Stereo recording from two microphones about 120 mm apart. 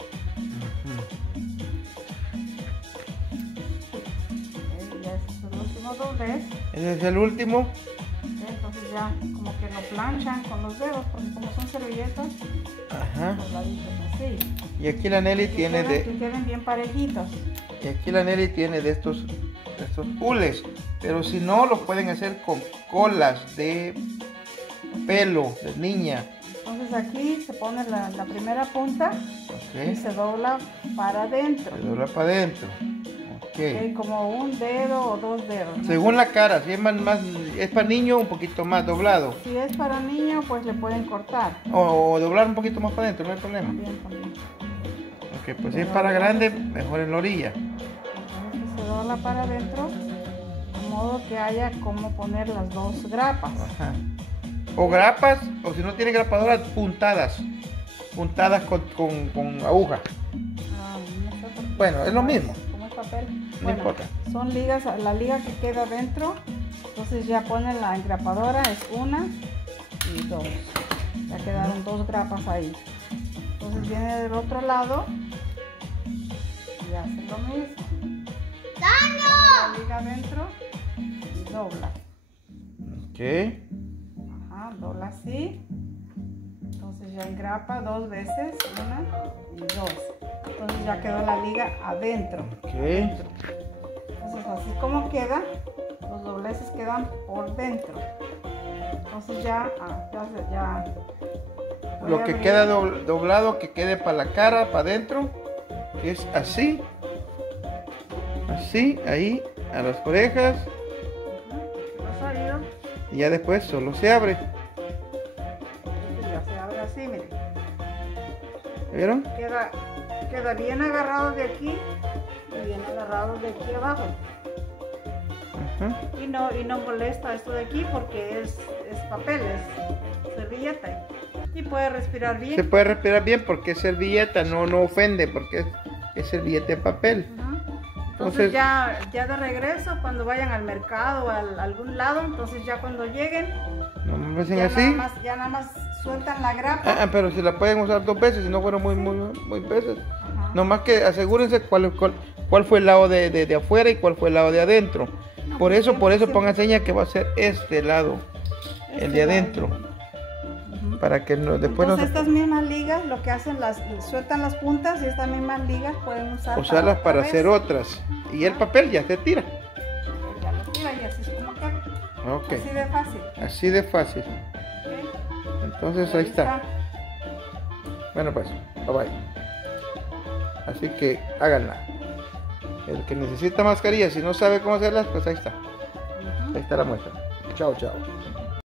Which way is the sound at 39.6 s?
35° left (ahead or behind).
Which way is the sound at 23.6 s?
10° right (ahead or behind).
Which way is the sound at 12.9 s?
15° right (ahead or behind).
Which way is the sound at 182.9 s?
5° left (ahead or behind).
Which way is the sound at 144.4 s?
15° right (ahead or behind).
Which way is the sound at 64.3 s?
40° left (ahead or behind).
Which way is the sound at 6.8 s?
15° right (ahead or behind).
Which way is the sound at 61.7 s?
45° left (ahead or behind).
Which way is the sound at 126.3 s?
5° right (ahead or behind).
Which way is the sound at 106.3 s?
15° right (ahead or behind).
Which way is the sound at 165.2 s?
30° left (ahead or behind).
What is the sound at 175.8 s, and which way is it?
Speech, 45° left (ahead or behind).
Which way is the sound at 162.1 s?
35° left (ahead or behind).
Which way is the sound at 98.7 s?
50° right (ahead or behind).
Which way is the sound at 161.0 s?
15° right (ahead or behind).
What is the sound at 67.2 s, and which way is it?
Speech, 45° left (ahead or behind).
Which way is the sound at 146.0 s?
20° left (ahead or behind).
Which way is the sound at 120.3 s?
Centre (ahead or behind).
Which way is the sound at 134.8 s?
30° left (ahead or behind).